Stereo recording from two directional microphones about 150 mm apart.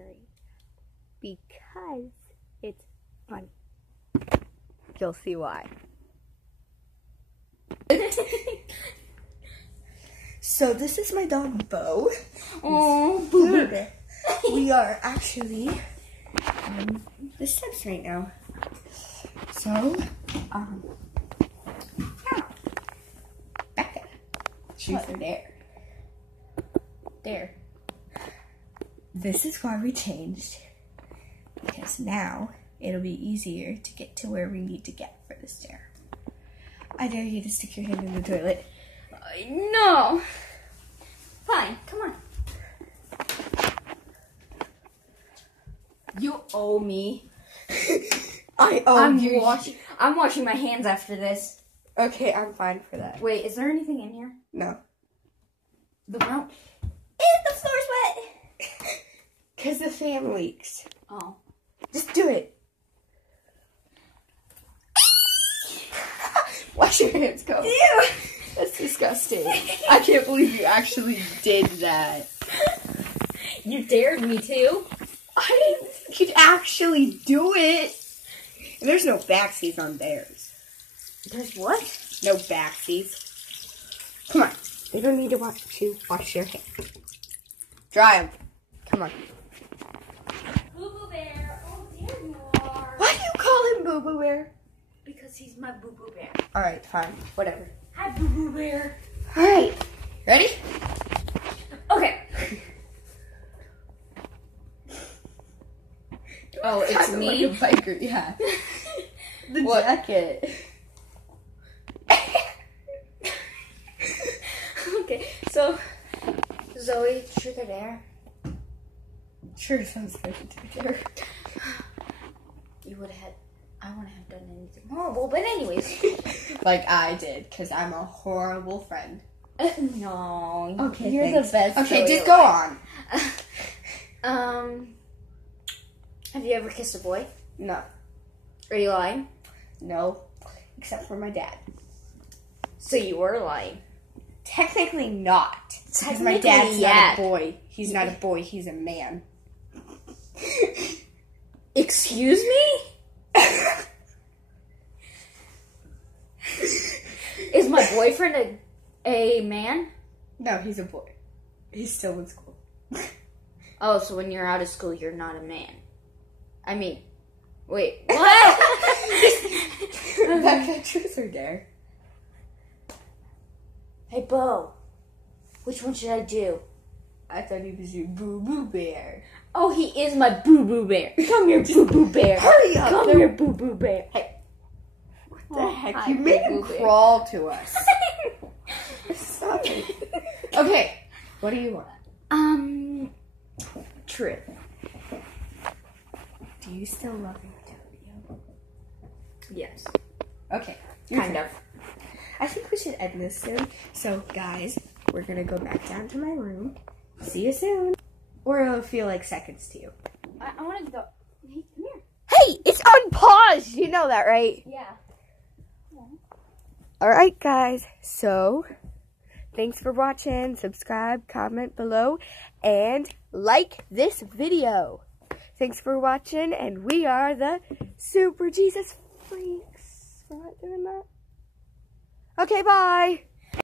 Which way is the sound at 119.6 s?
30° right (ahead or behind).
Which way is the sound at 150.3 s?
20° right (ahead or behind).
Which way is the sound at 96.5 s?
30° right (ahead or behind).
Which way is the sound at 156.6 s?
20° right (ahead or behind).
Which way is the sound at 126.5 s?
30° right (ahead or behind).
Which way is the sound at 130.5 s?
30° right (ahead or behind).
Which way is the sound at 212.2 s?
25° left (ahead or behind).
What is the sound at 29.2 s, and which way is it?
A woman's voice, 10° right (ahead or behind).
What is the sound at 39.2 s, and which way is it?
A woman's voice, 25° left (ahead or behind).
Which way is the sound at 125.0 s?
15° left (ahead or behind).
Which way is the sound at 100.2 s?
30° right (ahead or behind).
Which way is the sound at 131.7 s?
35° right (ahead or behind).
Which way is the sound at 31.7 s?
10° right (ahead or behind).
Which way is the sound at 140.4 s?
20° right (ahead or behind).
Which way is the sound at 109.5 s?
20° right (ahead or behind).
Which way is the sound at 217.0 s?
20° left (ahead or behind).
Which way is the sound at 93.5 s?
30° right (ahead or behind).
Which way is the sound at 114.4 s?
15° left (ahead or behind).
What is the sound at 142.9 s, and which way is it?
A woman's voice, 15° left (ahead or behind).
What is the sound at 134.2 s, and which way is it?
A woman's voice, 15° left (ahead or behind).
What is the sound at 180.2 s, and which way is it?
A woman's voice, 10° right (ahead or behind).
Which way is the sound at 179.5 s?
10° left (ahead or behind).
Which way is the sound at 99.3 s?
10° right (ahead or behind).